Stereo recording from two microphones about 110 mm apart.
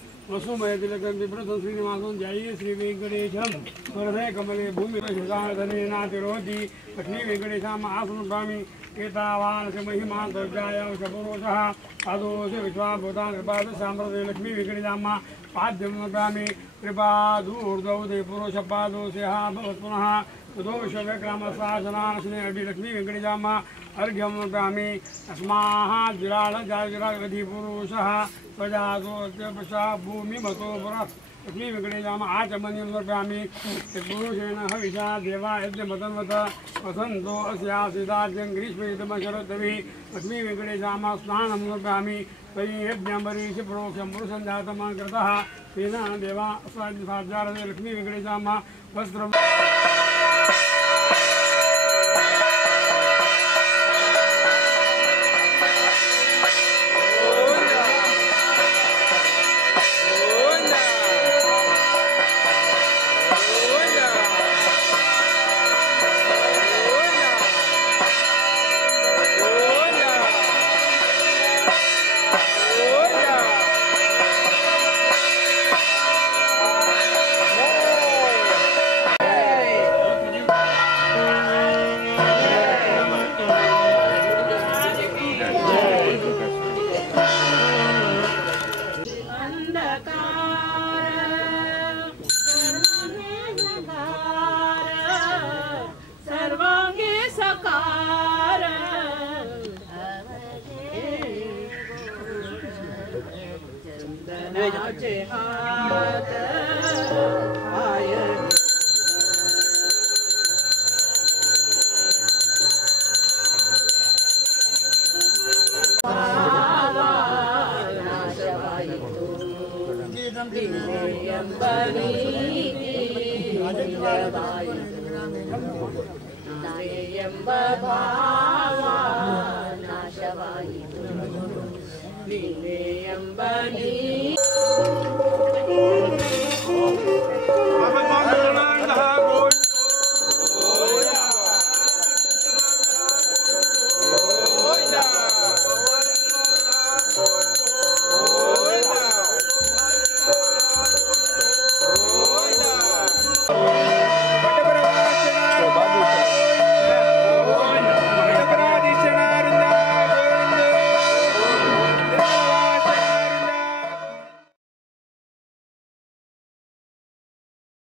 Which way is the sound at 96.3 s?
30° right (ahead or behind).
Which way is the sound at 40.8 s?
20° left (ahead or behind).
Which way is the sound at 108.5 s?
10° right (ahead or behind).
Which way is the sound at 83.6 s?
35° left (ahead or behind).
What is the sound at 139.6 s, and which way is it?
Bell, 5° right (ahead or behind).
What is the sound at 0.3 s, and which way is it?
Speech, 20° left (ahead or behind).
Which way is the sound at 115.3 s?
10° right (ahead or behind).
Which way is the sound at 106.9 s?
15° right (ahead or behind).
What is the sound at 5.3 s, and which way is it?
Speech, 15° left (ahead or behind).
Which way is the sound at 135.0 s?
20° right (ahead or behind).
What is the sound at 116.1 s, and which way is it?
Singing, 30° right (ahead or behind).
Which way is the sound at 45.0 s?
35° left (ahead or behind).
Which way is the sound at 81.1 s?
40° left (ahead or behind).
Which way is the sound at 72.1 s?
25° left (ahead or behind).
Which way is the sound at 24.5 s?
20° left (ahead or behind).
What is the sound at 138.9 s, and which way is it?
Music, 25° right (ahead or behind).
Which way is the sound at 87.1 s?
40° left (ahead or behind).